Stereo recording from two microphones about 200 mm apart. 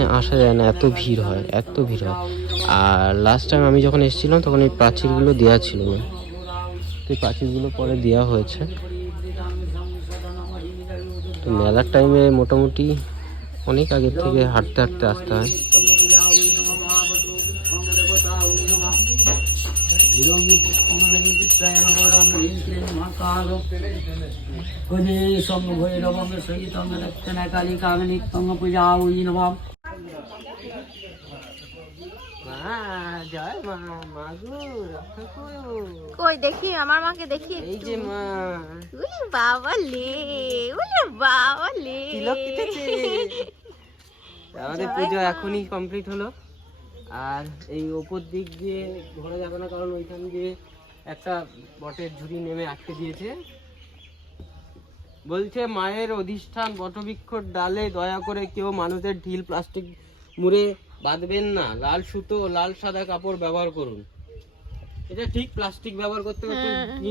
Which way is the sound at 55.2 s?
Centre (ahead or behind).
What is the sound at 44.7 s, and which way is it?
Speech, 5° right (ahead or behind).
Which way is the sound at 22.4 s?
10° left (ahead or behind).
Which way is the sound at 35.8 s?
10° right (ahead or behind).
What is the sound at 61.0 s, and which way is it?
Speech, 40° left (ahead or behind).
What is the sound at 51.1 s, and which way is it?
Speech, centre (ahead or behind).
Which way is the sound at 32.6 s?
Centre (ahead or behind).